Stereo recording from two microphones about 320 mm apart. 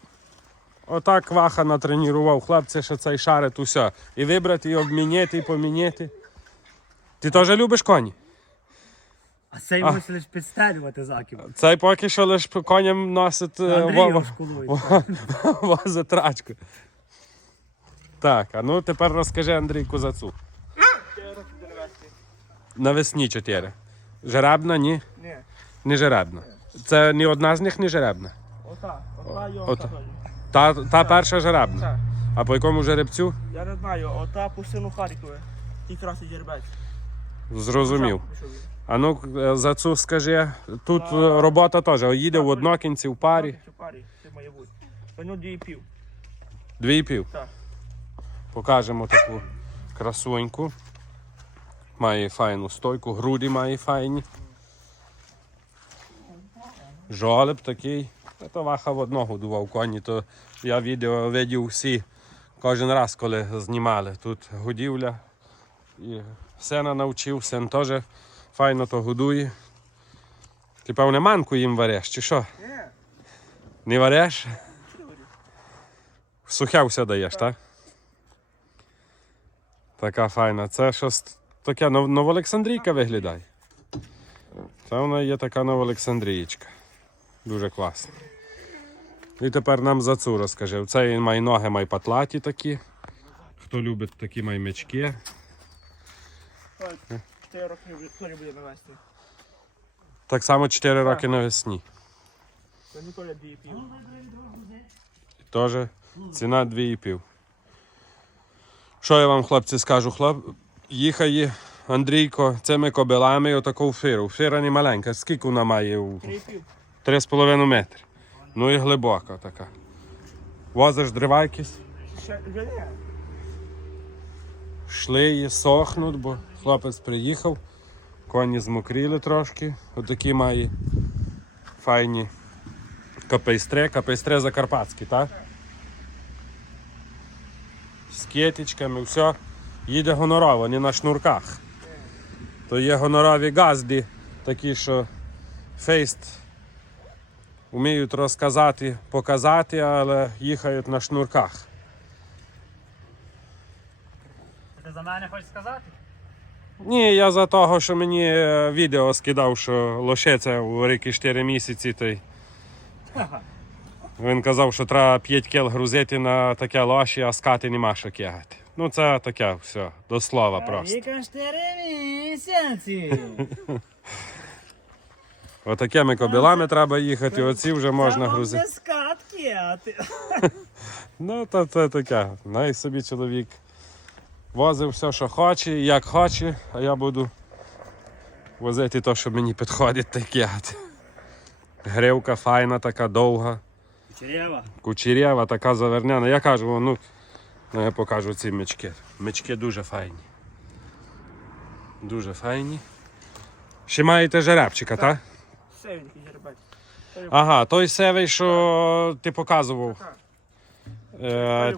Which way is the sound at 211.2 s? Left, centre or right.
Centre.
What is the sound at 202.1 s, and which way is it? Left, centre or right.
Speech, centre.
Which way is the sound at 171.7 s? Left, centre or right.
Centre.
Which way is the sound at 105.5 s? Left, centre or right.
Centre.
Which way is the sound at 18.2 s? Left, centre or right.
Centre.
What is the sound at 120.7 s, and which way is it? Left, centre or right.
Speech, centre.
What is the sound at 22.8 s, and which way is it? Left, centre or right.
Speech, centre.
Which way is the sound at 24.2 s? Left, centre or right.
Centre.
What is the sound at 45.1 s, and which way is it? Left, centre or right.
A man's voice, centre.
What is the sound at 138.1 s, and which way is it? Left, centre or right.
Speech, centre.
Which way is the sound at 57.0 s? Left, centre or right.
Centre.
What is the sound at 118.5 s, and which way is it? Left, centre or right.
Speech, centre.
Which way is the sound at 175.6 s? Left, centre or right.
Centre.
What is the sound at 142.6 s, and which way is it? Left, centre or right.
Speech, centre.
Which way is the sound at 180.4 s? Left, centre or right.
Centre.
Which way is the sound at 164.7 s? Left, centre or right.
Centre.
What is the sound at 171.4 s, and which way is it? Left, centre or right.
Speech, right.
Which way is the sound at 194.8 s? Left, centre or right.
Centre.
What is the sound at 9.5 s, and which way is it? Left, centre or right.
Speech, left.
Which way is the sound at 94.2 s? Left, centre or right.
Centre.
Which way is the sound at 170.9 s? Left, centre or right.
Centre.